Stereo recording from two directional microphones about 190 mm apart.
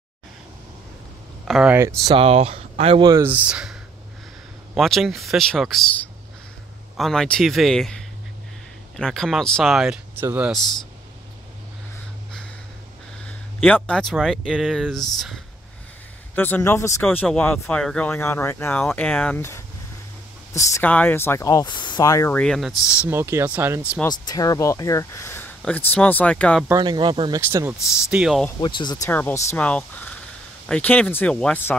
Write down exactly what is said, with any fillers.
Alright, so I was watching fish hooks on my T V, and I come outside to this. Yep, that's right, it is... There's a Nova Scotia wildfire going on right now, and the sky is like all fiery and it's smoky outside and it smells terrible here. Like, it smells like uh, burning rubber mixed in with steel, which is a terrible smell. Uh, you can't even see the west side.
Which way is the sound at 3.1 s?
10° right (ahead or behind).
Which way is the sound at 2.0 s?
30° right (ahead or behind).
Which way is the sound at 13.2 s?
5° left (ahead or behind).